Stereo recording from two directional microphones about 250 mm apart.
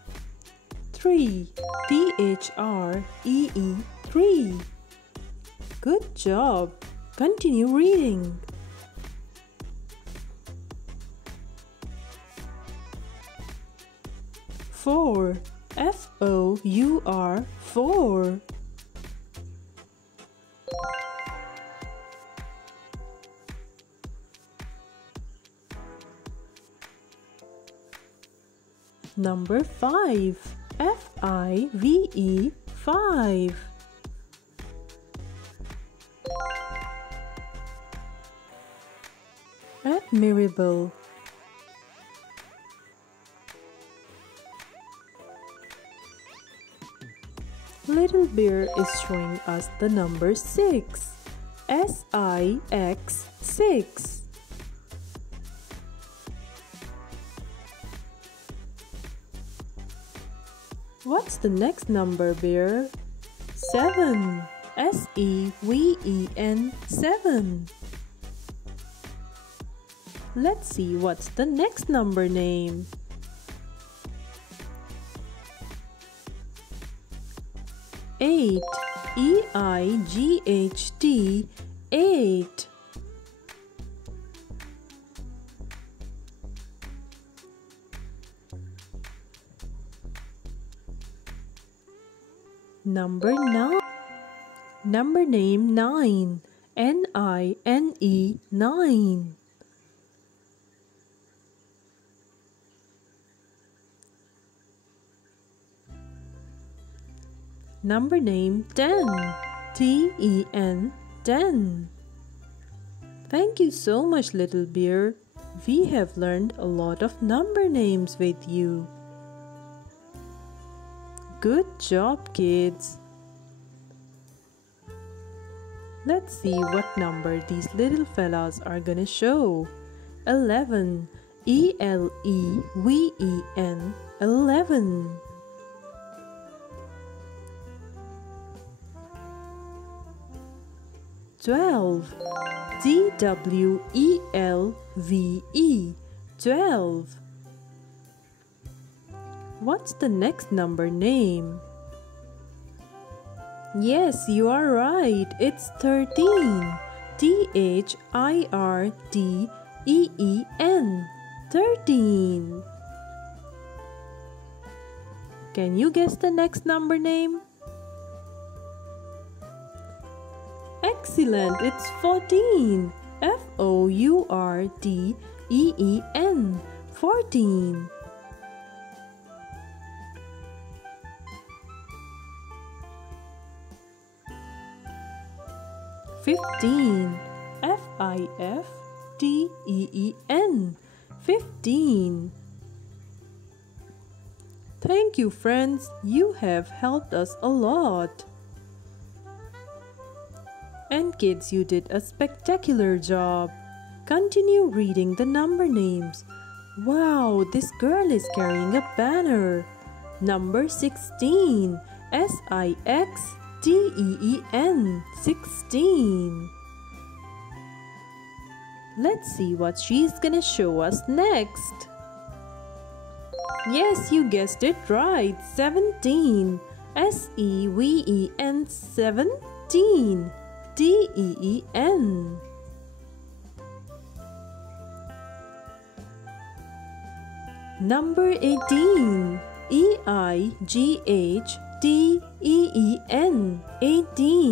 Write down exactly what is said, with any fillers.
Three. T H R E E. Three. Good job. Continue reading. Four. F O U R. Four. Number five. F I V E. Five. Admirable. Little bear is showing us the number six. S I X. Six. What's the next number, bear? Seven. S E V E N. Seven. Let's see what's the next number name. Eight. E I G H T. Eight. Number nine. Number name nine. N I N E. Nine. Number name ten. T E N. Ten. Thank you so much, little bear. We have learned a lot of number names with you. Good job, kids. Let's see what number these little fellas are gonna show. Eleven. E L E V E N. Eleven. Twelve. T W E L V E. Twelve. What's the next number name? Yes, you are right. It's thirteen. T H I R T E E N. Thirteen. Can you guess the next number name? Excellent. It's fourteen. F O U R T E E N. Fourteen. Fifteen. F I F T E E N. Fifteen. Thank you, friends. You have helped us a lot. And kids, you did a spectacular job. Continue reading the number names. Wow, this girl is carrying a banner. Number sixteen. S I X T E E N. Sixteen. Let's see what she's gonna show us next. Yes, you guessed it right. Seventeen. S E V E N. Seventeen. T E E N. Number eighteen. E I G H T E E N. Eighteen.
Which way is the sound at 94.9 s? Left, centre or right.
Left.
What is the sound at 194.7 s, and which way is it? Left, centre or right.
Speech, left.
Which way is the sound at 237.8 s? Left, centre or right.
Left.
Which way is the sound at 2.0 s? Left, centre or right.
Left.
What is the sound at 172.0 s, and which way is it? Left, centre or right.
Speech, left.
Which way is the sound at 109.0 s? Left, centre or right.
Centre.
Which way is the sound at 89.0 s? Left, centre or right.
Centre.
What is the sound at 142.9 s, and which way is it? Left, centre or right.
Speech, left.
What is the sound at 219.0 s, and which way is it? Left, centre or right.
Speech, left.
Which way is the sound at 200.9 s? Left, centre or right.
Left.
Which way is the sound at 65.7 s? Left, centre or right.
Left.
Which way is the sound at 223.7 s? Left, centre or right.
Left.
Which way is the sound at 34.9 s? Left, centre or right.
Centre.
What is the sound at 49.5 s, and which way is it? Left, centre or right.
Speech, left.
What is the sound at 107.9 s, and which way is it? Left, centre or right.
Speech, left.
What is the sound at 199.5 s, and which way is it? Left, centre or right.
Music, centre.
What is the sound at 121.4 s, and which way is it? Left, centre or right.
Speech, left.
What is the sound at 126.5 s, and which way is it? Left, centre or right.
Music, centre.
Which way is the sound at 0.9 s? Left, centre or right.
Left.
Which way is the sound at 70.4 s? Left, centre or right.
Left.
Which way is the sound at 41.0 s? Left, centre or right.
Centre.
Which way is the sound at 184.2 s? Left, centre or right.
Centre.